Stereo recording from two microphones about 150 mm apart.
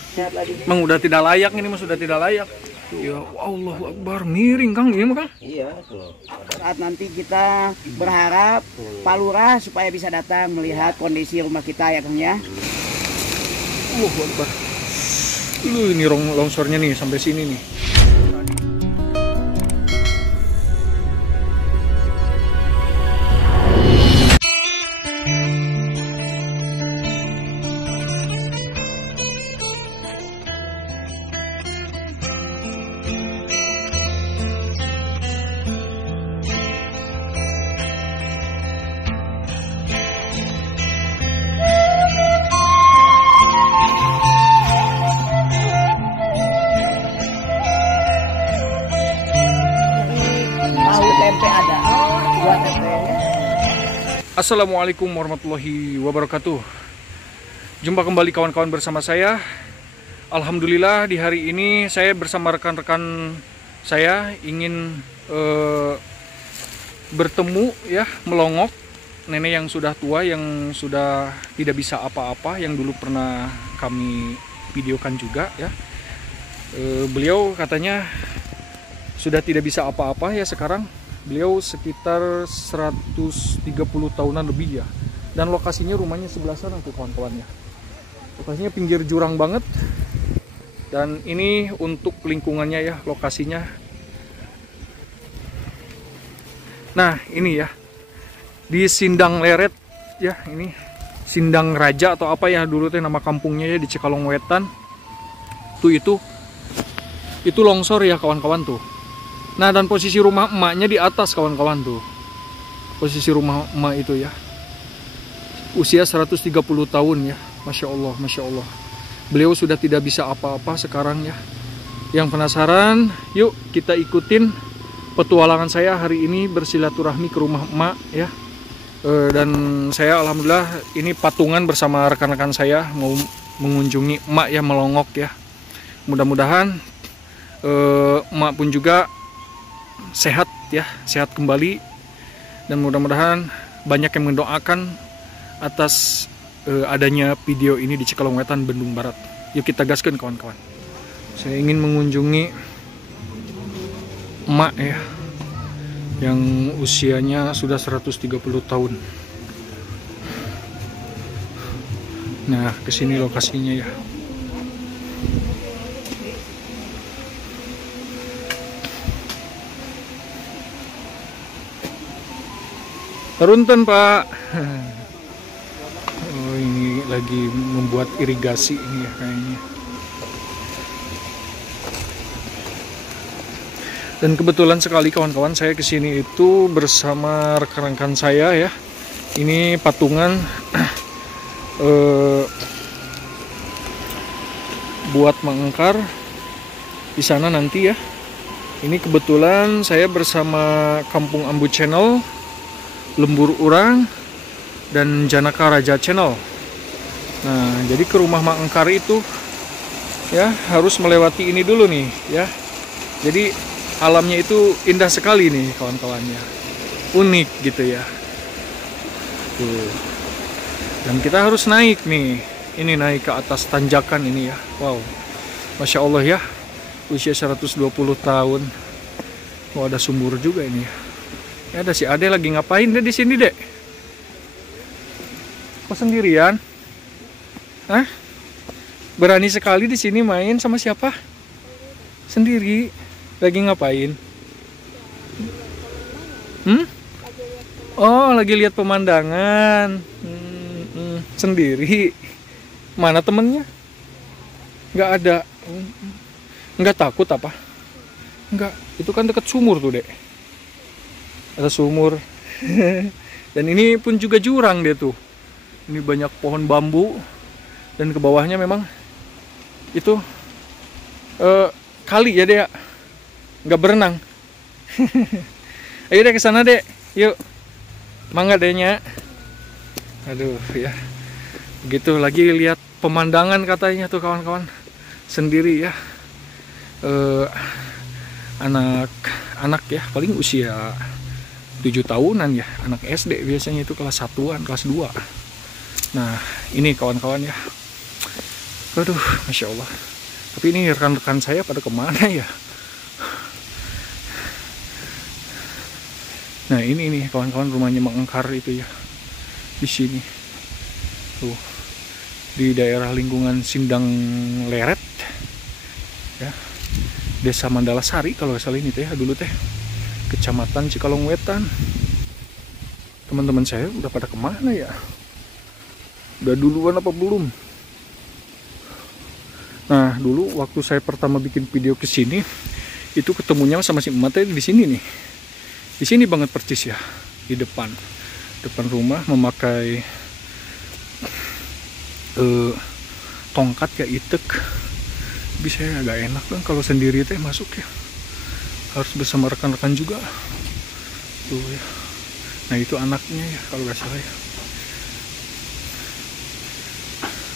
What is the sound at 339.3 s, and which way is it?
Speech, 5° left (ahead or behind).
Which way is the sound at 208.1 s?
15° left (ahead or behind).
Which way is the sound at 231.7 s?
5° left (ahead or behind).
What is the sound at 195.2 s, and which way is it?
Speech, 5° left (ahead or behind).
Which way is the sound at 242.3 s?
5° left (ahead or behind).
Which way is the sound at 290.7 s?
15° left (ahead or behind).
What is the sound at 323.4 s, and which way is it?
Speech, 15° left (ahead or behind).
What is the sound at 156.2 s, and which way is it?
Speech, centre (ahead or behind).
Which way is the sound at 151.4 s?
15° right (ahead or behind).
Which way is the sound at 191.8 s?
5° left (ahead or behind).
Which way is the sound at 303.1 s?
10° left (ahead or behind).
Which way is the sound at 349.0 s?
Centre (ahead or behind).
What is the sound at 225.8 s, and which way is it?
Speech, centre (ahead or behind).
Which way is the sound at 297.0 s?
15° left (ahead or behind).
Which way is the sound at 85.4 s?
20° right (ahead or behind).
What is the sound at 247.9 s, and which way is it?
Speech, 5° left (ahead or behind).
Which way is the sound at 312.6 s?
5° left (ahead or behind).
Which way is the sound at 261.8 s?
15° left (ahead or behind).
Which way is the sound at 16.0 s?
10° left (ahead or behind).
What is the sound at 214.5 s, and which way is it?
Speech, 5° left (ahead or behind).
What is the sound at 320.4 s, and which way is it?
Speech, centre (ahead or behind).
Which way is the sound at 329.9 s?
5° right (ahead or behind).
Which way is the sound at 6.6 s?
70° right (ahead or behind).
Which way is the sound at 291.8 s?
Centre (ahead or behind).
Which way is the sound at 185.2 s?
20° left (ahead or behind).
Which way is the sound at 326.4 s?
10° left (ahead or behind).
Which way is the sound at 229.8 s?
5° left (ahead or behind).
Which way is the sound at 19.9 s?
Centre (ahead or behind).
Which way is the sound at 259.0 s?
10° right (ahead or behind).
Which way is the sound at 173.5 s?
15° left (ahead or behind).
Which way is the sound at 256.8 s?
5° left (ahead or behind).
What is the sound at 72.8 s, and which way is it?
Speech, 15° left (ahead or behind).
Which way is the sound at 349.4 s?
10° left (ahead or behind).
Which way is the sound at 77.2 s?
5° right (ahead or behind).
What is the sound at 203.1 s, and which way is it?
Speech, 15° left (ahead or behind).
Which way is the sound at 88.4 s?
20° right (ahead or behind).